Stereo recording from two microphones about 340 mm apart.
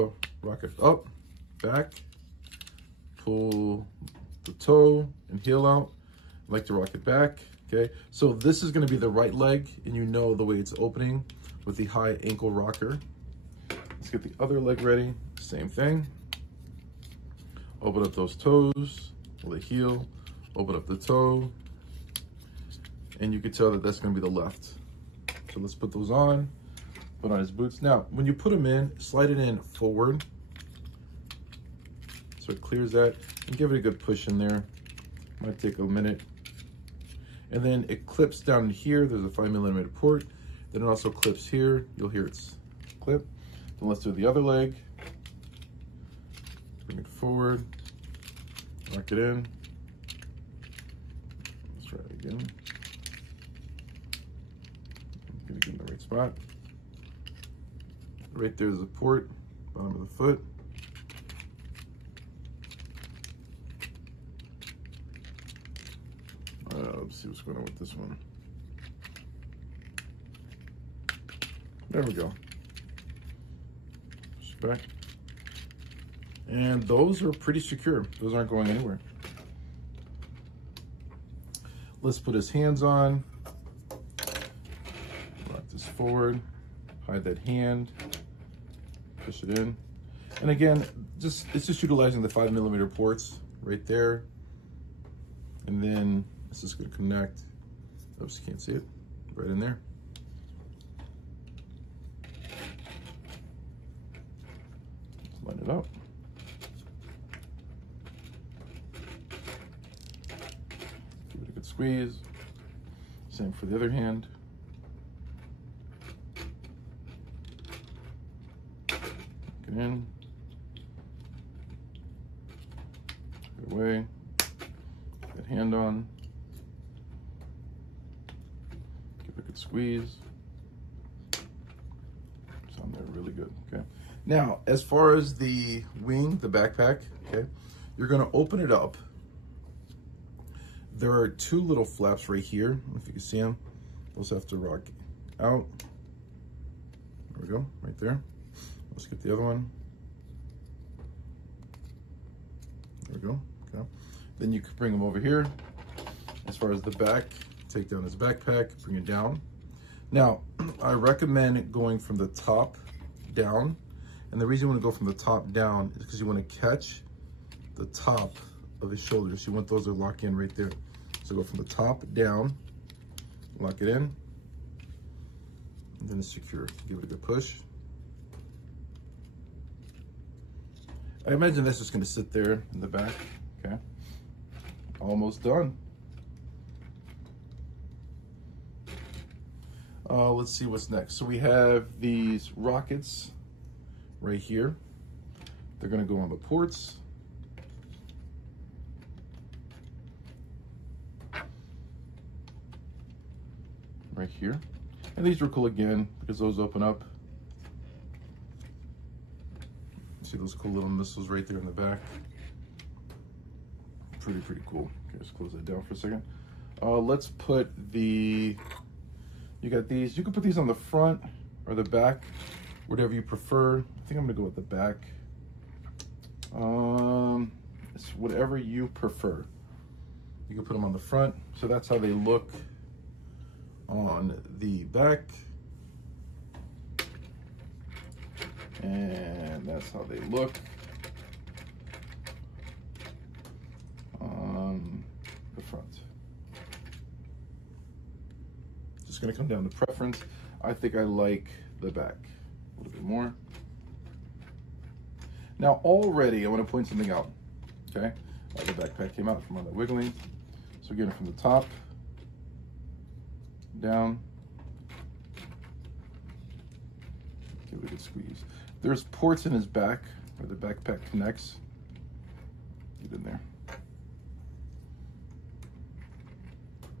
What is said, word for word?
Rocket up, back, pull the toe and heel out. I like to rock it back, okay? So this is gonna be the right leg, and you know the way it's opening with the high ankle rocker. Let's get the other leg ready, same thing. Open up those toes, pull the heel, open up the toe, and you can tell that that's gonna be the left. So let's put those on, put on his boots. Now, when you put them in, slide it in forward, so it clears that, and give it a good push in there. Might take a minute. And then it clips down here. There's a five millimeter port. Then it also clips here. You'll hear it's clip. Then let's do the other leg. Bring it forward, lock it in. Let's try it again. Get it in the right spot. Right there's the port, bottom of the foot. Uh, let's see what's going on with this one. There we go. Push back. And those are pretty secure. Those aren't going anywhere. Let's put his hands on. Rock this forward. Hide that hand. Push it in. And again, just it's just utilizing the five millimeter ports right there. And then this is going to connect. Oops, you can't see it. Right in there. Let's line it up. Give it a good squeeze. Same for the other hand. Get in. Get away. That hand on. Give it a good squeeze. It's on there really good, okay? Now, as far as the wing, the backpack, okay, you're gonna open it up. There are two little flaps right here, if you can see them. Those have to rock out. There we go, right there. Let's get the other one. There we go, okay. Then you can bring them over here. As far as the back, take down his backpack, bring it down. Now, I recommend going from the top down. And the reason you want to go from the top down is because you want to catch the top of his shoulders. You want those to lock in right there. So go from the top down, lock it in, and then it's secure. Give it a good push. I imagine that's just going to sit there in the back, okay? Almost done. Uh, let's see what's next. So we have these rockets right here. They're going to go on the ports. Right here. And these are cool again because those open up. See those cool little missiles right there in the back. Pretty, pretty cool. Okay, let's close that down for a second. Uh, let's put the, you got these, you can put these on the front or the back, whatever you prefer. I think I'm gonna go with the back. Um, it's whatever you prefer. You can put them on the front. So that's how they look on the back. And that's how they look on the front. Just gonna come down to preference. I think I like the back a little bit more. Now already I wanna point something out, okay? Uh, the backpack came out from all that wiggling. So again, from the top, down, give it a good squeeze. There's ports in his back where the backpack connects. Get in there.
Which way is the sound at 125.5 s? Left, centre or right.
Centre.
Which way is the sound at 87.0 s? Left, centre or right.
Centre.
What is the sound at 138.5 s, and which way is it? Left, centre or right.
Speech, centre.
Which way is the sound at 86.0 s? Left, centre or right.
Right.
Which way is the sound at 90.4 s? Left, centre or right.
Right.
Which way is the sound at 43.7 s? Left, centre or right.
Centre.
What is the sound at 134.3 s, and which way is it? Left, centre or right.
Speech, right.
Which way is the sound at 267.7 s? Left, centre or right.
Right.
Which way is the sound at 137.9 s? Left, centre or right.
Centre.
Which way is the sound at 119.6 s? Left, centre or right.
Centre.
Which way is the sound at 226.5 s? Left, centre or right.
Centre.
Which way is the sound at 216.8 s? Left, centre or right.
Right.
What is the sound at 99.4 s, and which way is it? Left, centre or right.
Speech, centre.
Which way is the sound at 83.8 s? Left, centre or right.
Centre.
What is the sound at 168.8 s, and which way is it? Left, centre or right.
Speech, centre.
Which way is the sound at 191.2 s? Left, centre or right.
Right.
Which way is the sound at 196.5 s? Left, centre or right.
Right.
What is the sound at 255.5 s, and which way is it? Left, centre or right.
Speech, right.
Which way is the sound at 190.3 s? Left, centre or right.
Centre.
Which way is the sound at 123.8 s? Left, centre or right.
Centre.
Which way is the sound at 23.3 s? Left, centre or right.
Centre.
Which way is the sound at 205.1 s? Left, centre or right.
Centre.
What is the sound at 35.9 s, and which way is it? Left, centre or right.
Speech, centre.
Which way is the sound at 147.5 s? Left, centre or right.
Centre.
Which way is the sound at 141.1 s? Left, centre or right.
Centre.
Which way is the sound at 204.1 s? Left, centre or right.
Centre.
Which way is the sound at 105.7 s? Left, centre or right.
Centre.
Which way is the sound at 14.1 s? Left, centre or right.
Right.